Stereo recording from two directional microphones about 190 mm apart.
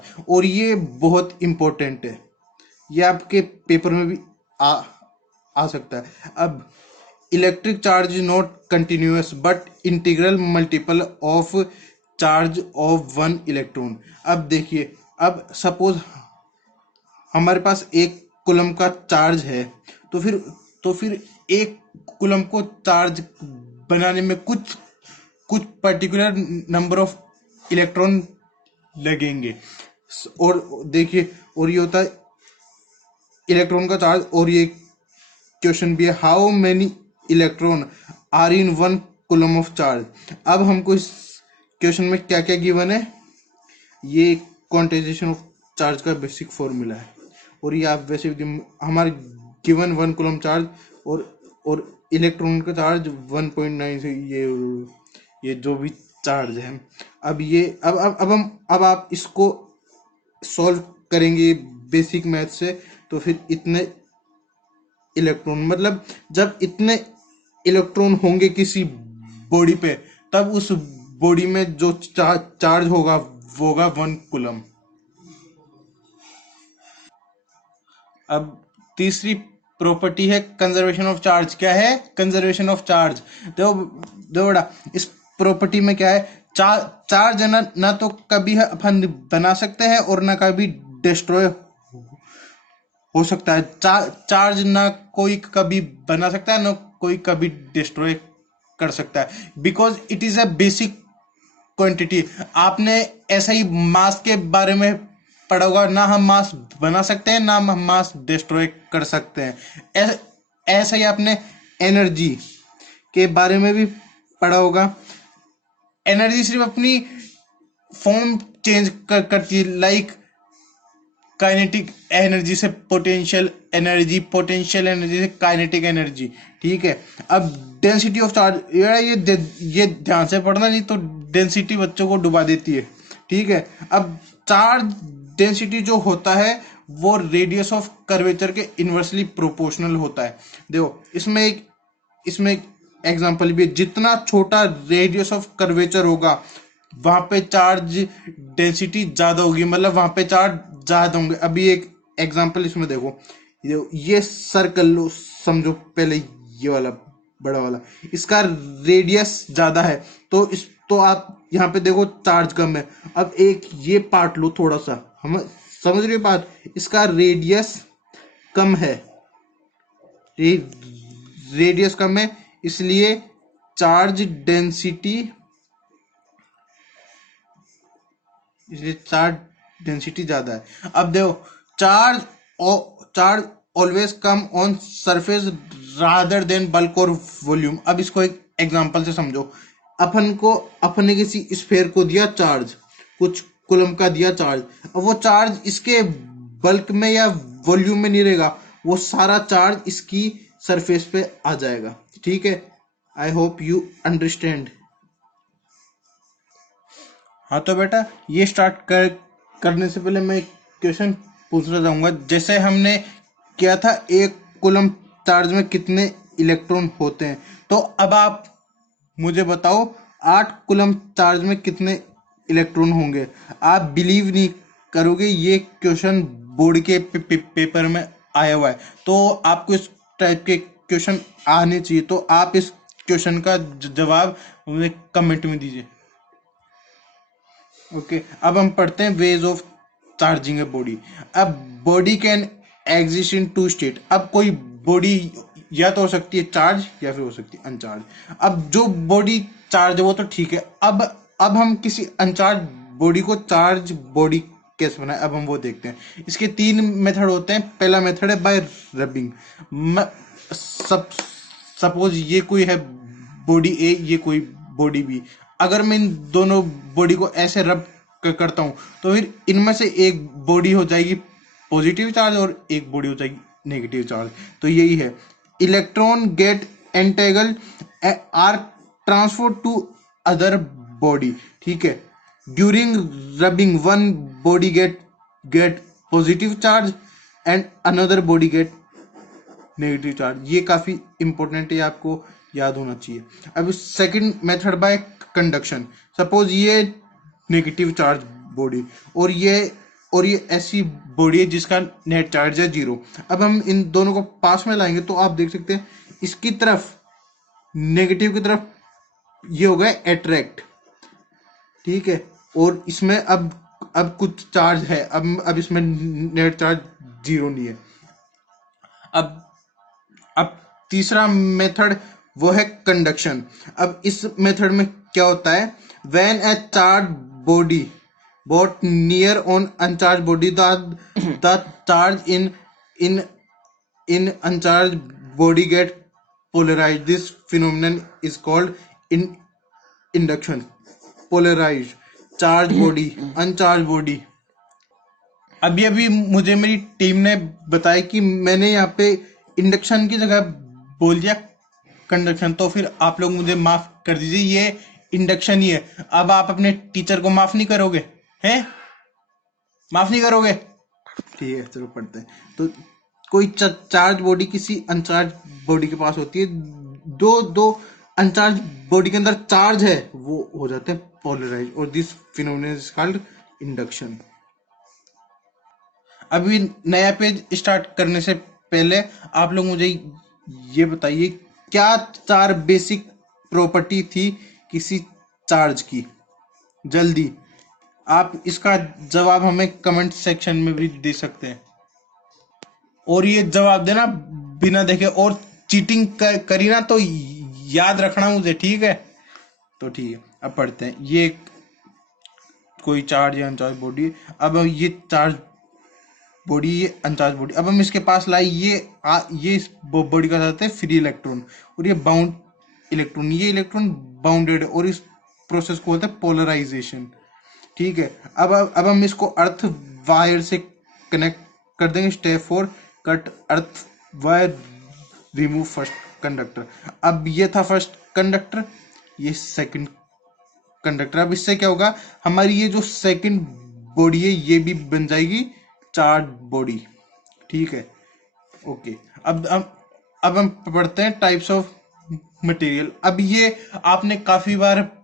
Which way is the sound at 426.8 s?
60° left (ahead or behind).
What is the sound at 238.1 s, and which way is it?
Speech, 60° left (ahead or behind).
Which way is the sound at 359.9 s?
55° left (ahead or behind).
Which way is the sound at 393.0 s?
55° left (ahead or behind).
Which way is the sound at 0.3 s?
55° left (ahead or behind).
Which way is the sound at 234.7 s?
60° left (ahead or behind).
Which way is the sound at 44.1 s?
55° left (ahead or behind).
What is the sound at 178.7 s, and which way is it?
Speech, 55° left (ahead or behind).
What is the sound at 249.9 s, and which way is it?
Speech, 85° left.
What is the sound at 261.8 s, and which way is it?
Speech, 60° left (ahead or behind).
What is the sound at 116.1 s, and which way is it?
Speech, 55° left (ahead or behind).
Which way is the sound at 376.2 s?
55° left (ahead or behind).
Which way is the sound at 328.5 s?
55° left (ahead or behind).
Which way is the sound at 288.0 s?
60° left (ahead or behind).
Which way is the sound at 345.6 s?
55° left (ahead or behind).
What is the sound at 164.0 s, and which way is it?
Speech, 50° left (ahead or behind).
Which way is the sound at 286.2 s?
55° left (ahead or behind).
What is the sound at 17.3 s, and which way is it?
Speech, 55° left (ahead or behind).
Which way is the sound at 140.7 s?
55° left (ahead or behind).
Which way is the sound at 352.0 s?
60° left (ahead or behind).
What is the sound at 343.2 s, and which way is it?
Speech, 35° right (ahead or behind).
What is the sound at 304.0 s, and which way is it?
Speech, 60° left (ahead or behind).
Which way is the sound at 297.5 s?
60° left (ahead or behind).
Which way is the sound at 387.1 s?
50° left (ahead or behind).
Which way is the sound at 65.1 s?
55° left (ahead or behind).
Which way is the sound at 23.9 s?
55° left (ahead or behind).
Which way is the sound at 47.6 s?
55° left (ahead or behind).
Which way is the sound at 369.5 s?
55° left (ahead or behind).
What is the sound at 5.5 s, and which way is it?
Speech, 55° left (ahead or behind).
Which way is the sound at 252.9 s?
55° left (ahead or behind).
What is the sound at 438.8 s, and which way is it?
Speech, 60° left (ahead or behind).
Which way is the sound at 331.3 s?
60° left (ahead or behind).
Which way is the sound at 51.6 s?
50° left (ahead or behind).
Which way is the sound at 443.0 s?
60° left (ahead or behind).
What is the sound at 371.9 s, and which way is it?
A man's voice, 55° left (ahead or behind).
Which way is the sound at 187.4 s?
55° left (ahead or behind).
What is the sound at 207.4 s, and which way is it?
Speech, 55° left (ahead or behind).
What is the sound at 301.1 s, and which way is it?
Speech, 60° left (ahead or behind).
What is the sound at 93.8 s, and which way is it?
Speech, 55° left (ahead or behind).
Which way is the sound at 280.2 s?
60° left (ahead or behind).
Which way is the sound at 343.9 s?
65° left (ahead or behind).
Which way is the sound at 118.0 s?
50° left (ahead or behind).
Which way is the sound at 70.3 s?
55° left (ahead or behind).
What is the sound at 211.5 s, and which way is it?
Speech, 50° left (ahead or behind).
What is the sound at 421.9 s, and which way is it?
Speech, 60° left (ahead or behind).